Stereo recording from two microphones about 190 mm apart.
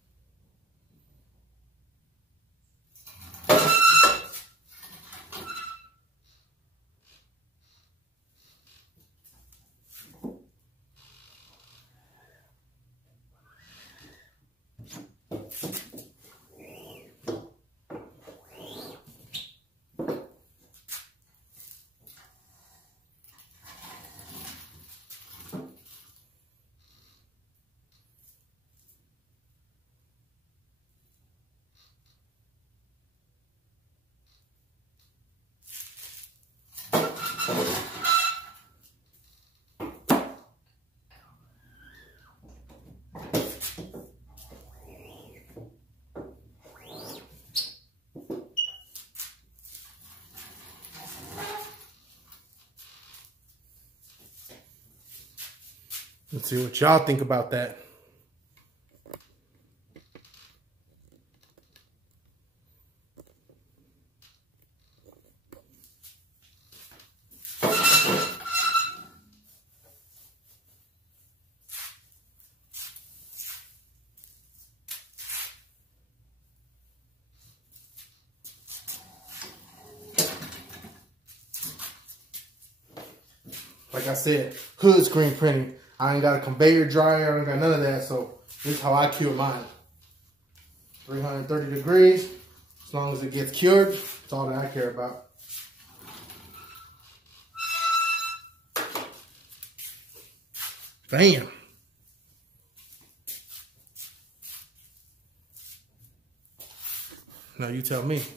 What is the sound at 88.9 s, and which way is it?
Speech, 25° right (ahead or behind).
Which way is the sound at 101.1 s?
75° right (ahead or behind).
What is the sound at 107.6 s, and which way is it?
Speech, 60° right (ahead or behind).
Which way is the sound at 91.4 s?
20° right (ahead or behind).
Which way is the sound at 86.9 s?
25° right (ahead or behind).